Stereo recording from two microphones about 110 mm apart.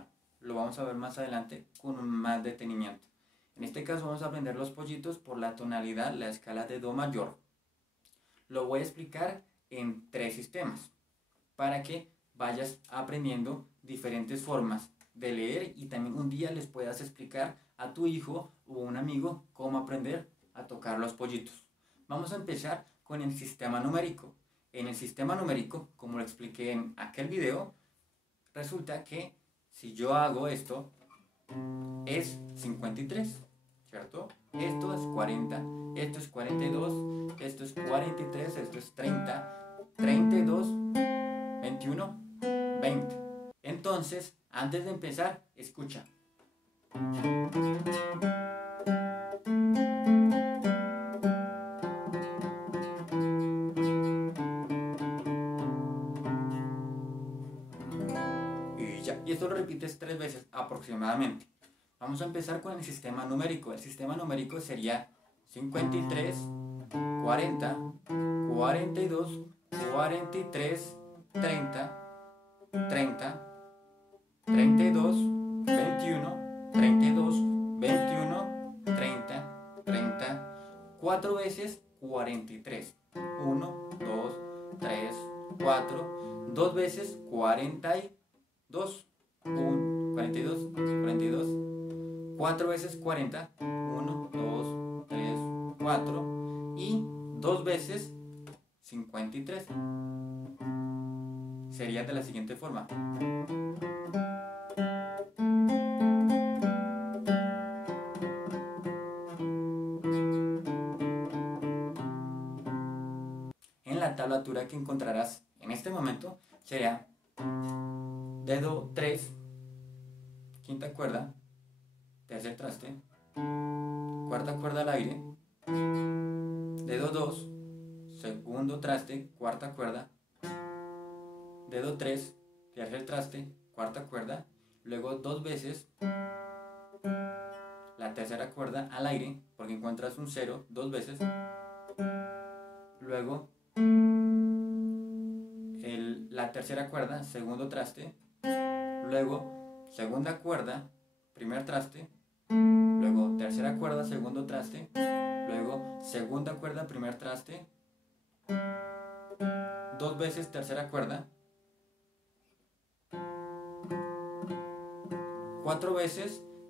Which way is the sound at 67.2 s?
5° left (ahead or behind).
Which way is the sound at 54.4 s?
5° left (ahead or behind).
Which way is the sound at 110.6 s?
5° left (ahead or behind).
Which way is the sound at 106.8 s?
5° left (ahead or behind).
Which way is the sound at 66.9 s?
15° left (ahead or behind).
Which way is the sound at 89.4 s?
5° left (ahead or behind).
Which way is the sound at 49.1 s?
5° left (ahead or behind).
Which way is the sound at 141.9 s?
10° left (ahead or behind).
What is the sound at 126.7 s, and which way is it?
Speech, 5° left (ahead or behind).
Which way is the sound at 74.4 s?
5° left (ahead or behind).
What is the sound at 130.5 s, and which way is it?
Guitar, 20° left (ahead or behind).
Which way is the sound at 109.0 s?
20° left (ahead or behind).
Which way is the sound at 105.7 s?
25° left (ahead or behind).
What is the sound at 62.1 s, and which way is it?
Speech, centre (ahead or behind).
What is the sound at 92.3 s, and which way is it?
Guitar, 5° left (ahead or behind).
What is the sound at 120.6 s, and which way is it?
Speech, 5° left (ahead or behind).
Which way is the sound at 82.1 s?
5° left (ahead or behind).